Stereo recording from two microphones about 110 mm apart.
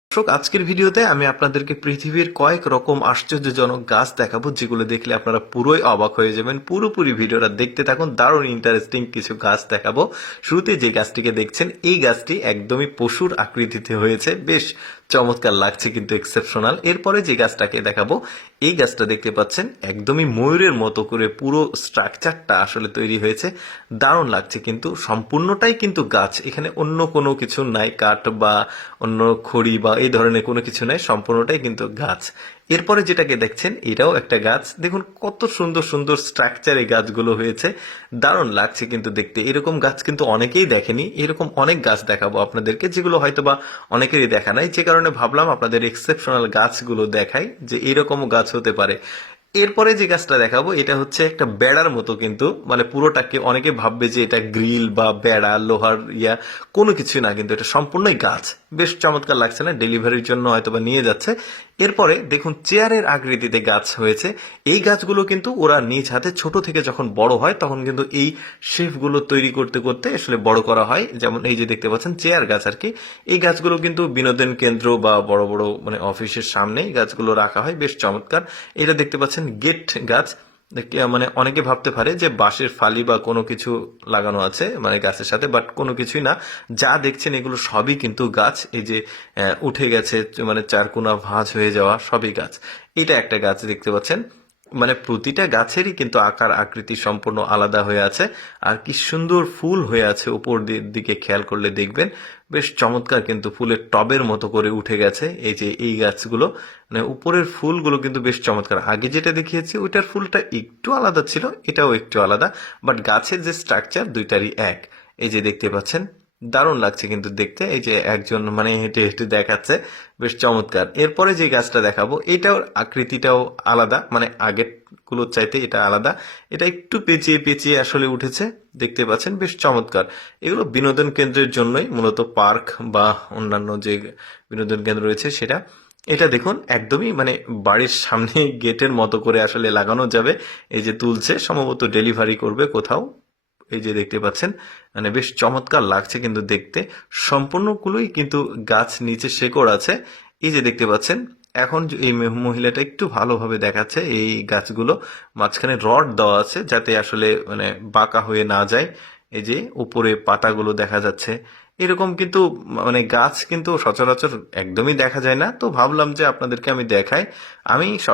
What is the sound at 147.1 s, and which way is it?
Speech, 25° left (ahead or behind).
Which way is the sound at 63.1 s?
20° left (ahead or behind).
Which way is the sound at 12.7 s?
20° left (ahead or behind).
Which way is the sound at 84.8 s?
20° left (ahead or behind).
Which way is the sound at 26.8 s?
15° left (ahead or behind).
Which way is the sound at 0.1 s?
35° left (ahead or behind).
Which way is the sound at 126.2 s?
30° left (ahead or behind).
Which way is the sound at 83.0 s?
25° left (ahead or behind).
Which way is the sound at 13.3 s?
30° left (ahead or behind).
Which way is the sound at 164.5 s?
35° left (ahead or behind).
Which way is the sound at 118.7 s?
30° left (ahead or behind).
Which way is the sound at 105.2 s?
30° left (ahead or behind).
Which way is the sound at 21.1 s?
30° left (ahead or behind).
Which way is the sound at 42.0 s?
40° left (ahead or behind).